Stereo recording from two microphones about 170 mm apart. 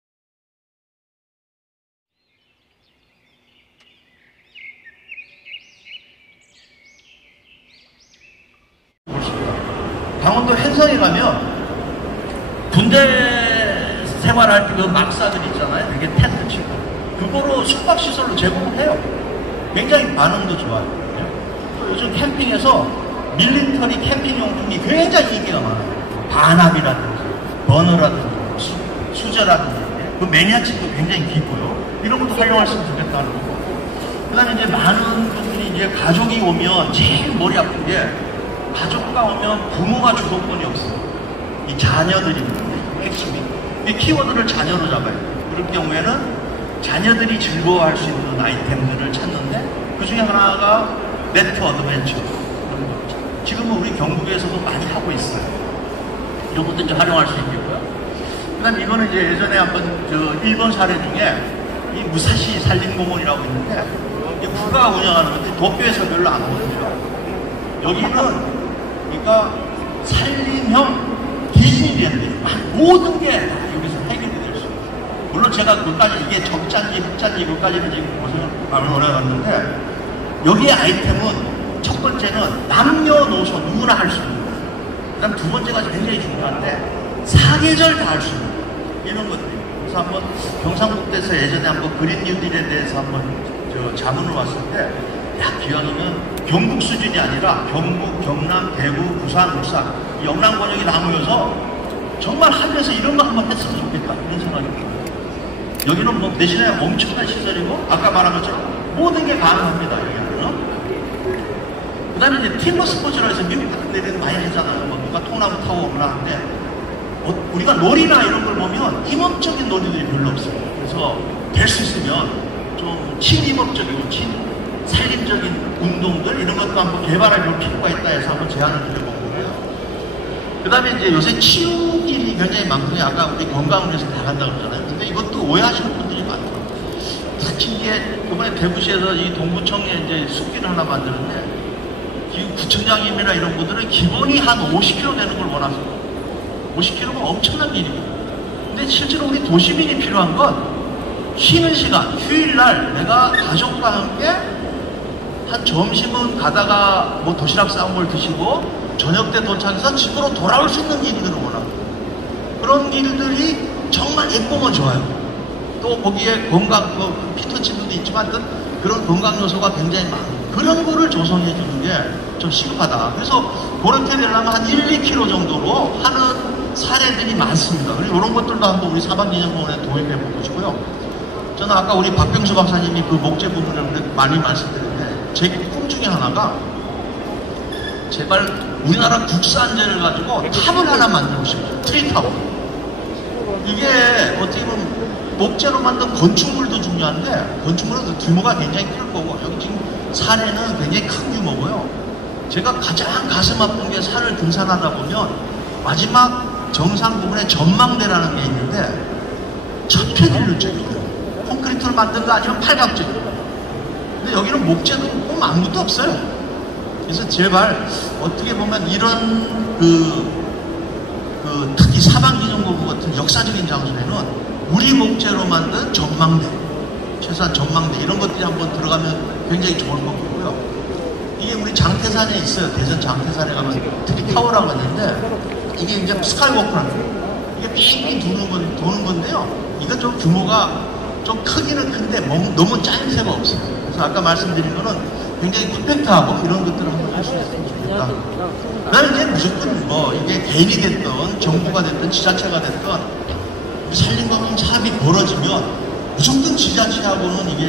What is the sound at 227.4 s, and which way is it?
A man's voice, 30° left (ahead or behind).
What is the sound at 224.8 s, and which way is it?
A man's voice, 30° left (ahead or behind).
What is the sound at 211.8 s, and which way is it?
A man's voice, 25° left (ahead or behind).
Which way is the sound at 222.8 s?
30° left (ahead or behind).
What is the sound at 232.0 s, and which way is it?
A man's voice, 30° left (ahead or behind).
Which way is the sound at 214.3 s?
25° left (ahead or behind).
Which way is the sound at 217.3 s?
25° left (ahead or behind).